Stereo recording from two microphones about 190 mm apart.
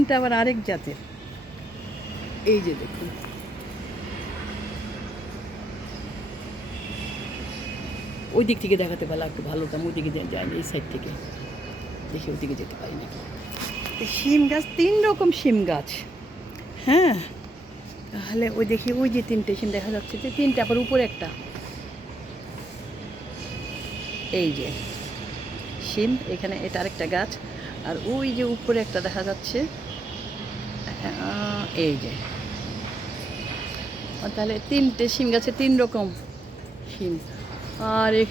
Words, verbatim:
এটা আবার আরেক জাতের, এই যে দেখুন ওই দিক থেকে দেখাতে পারলে একটু ভালো হতাম, ওই দিকে যায়নি, এই সাইড থেকে দেখি ওই দিকে যেতে পারি না। শিম গাছ, তিন রকম শিম গাছ, হ্যাঁ তাহলে ওই দেখি ওই যে তিনটে শিম দেখা যাচ্ছে, যে তিনটে আবার উপরে একটা, এই যে শিম, এখানে এটা আরেকটা গাছ, আর ওই যে উপরে একটা দেখা যাচ্ছে, এই যে তাহলে তিনটে শিম গাছে তিন রকম শিম। আর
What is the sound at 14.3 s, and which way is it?
A woman's voice, centre (ahead or behind).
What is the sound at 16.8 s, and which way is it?
Speech, 35° left (ahead or behind).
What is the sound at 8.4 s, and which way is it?
Speech, 35° left (ahead or behind).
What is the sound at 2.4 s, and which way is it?
Speech, 55° left (ahead or behind).